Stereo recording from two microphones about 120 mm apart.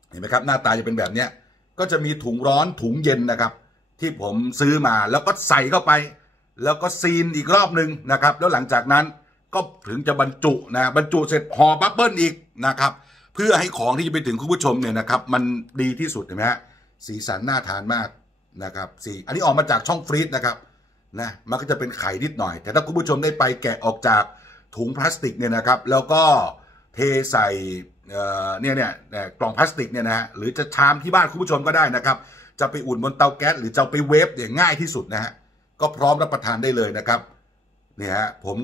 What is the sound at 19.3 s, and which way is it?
Speech, 30° left (ahead or behind).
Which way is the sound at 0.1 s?
30° left (ahead or behind).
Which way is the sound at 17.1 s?
35° left (ahead or behind).